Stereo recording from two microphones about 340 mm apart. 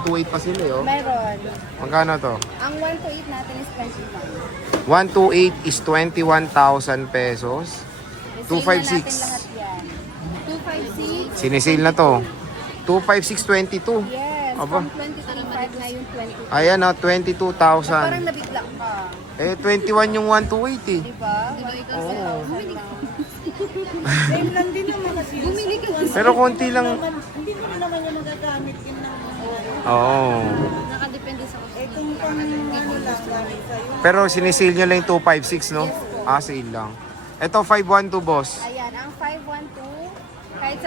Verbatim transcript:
two eight pa sila eh, oh. Meron. Magkano to? Ang one two eight natin is twenty-one. one two eight is twenty-one thousand pesos. two five six. two five six. Sinisale na to. two five six twenty-two. Yes. Aba. From twenty-three five ngayon twenty-two. Ayan na, twenty-two thousand. Parang nabigla ka. Eh, twenty-one yung one two eight eh. Diba? Diba ikaw oh. Same lang din naman kasi. Bumili ka. Pero konti lang. Hindi ko naman yung magagamit yun na. Oo. Nakadepende sa kasi. Eh, kung pang ano lang sa'yo. Pero sinisale nyo lang yung two five six, no? Yes po. Ah, sale lang. Ito, five one two, boss. Ayan, ang five one two, kahit sa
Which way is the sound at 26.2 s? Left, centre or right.
Centre.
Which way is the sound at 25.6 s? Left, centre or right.
Right.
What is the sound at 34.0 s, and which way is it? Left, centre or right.
Speech, centre.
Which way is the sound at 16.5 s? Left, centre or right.
Centre.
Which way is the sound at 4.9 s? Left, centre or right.
Centre.